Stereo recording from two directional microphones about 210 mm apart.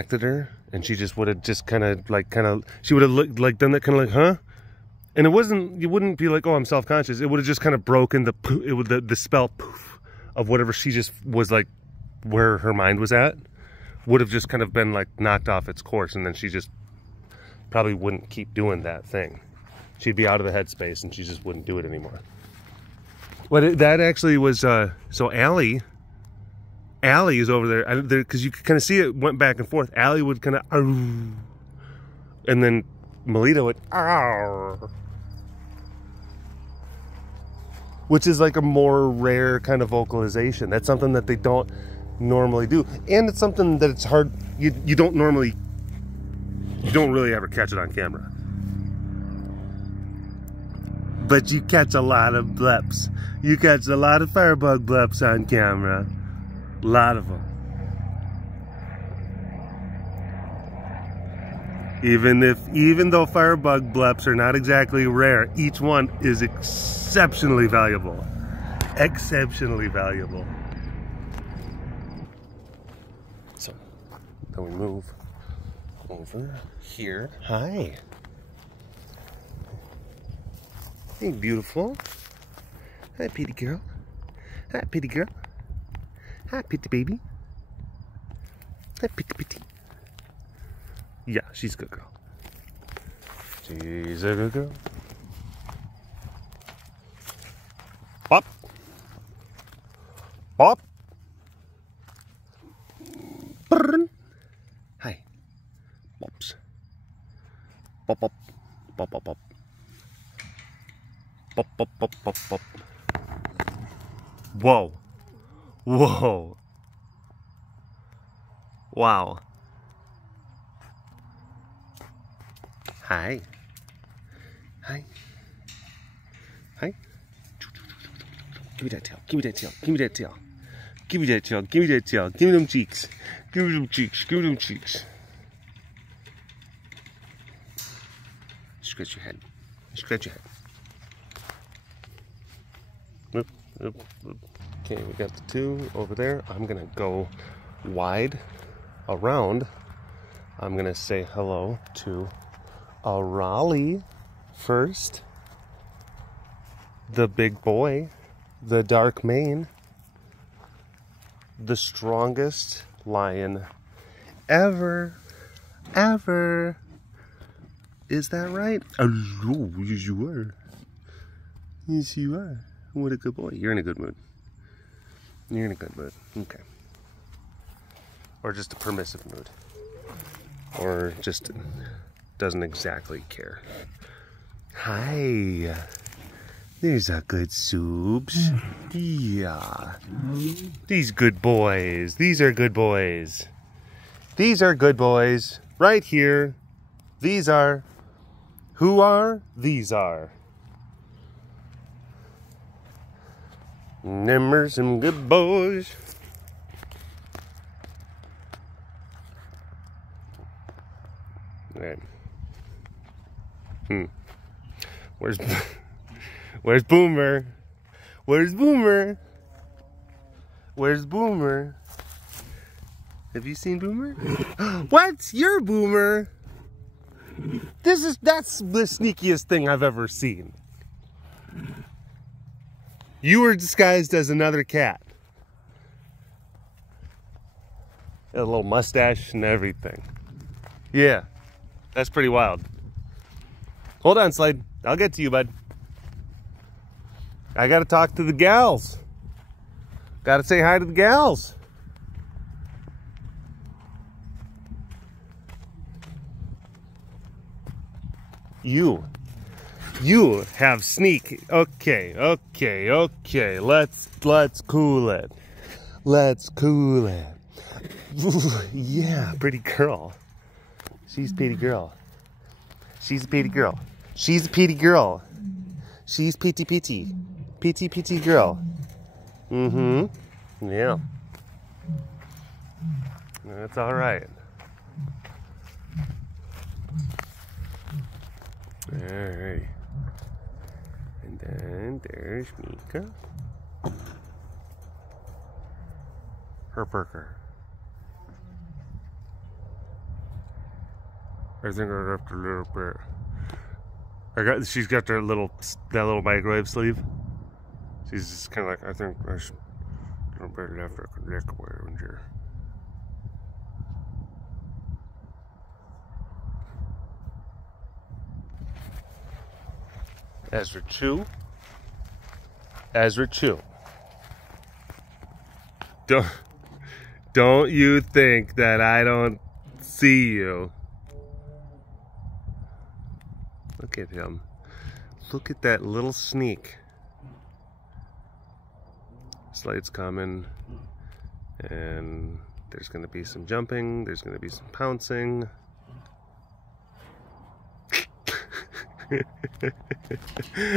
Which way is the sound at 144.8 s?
20° right (ahead or behind).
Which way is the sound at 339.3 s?
10° left (ahead or behind).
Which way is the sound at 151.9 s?
10° right (ahead or behind).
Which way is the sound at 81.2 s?
10° right (ahead or behind).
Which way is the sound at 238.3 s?
15° right (ahead or behind).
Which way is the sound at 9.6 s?
15° left (ahead or behind).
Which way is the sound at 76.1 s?
40° right (ahead or behind).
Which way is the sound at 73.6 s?
45° right (ahead or behind).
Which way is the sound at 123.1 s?
5° right (ahead or behind).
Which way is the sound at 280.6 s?
10° right (ahead or behind).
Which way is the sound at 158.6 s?
25° right (ahead or behind).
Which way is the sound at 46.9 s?
5° right (ahead or behind).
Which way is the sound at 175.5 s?
Centre (ahead or behind).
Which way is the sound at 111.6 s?
20° right (ahead or behind).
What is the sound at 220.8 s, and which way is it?
Speech, 5° left (ahead or behind).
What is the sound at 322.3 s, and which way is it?
Walk, centre (ahead or behind).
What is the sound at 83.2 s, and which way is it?
Speech, 5° left (ahead or behind).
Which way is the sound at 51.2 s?
20° right (ahead or behind).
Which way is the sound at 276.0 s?
15° right (ahead or behind).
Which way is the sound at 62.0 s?
15° right (ahead or behind).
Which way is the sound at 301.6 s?
Centre (ahead or behind).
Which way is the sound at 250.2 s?
Centre (ahead or behind).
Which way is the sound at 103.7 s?
15° right (ahead or behind).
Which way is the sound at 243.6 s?
15° right (ahead or behind).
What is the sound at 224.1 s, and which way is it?
Speech, 15° right (ahead or behind).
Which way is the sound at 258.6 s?
15° right (ahead or behind).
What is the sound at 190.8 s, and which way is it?
Speech, 10° right (ahead or behind).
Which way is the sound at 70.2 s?
15° left (ahead or behind).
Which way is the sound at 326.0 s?
5° left (ahead or behind).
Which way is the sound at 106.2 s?
5° right (ahead or behind).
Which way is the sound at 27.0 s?
Centre (ahead or behind).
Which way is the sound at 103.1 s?
5° left (ahead or behind).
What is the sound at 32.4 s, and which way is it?
Speech, 5° right (ahead or behind).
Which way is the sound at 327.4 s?
5° left (ahead or behind).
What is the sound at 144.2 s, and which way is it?
Speech, 5° right (ahead or behind).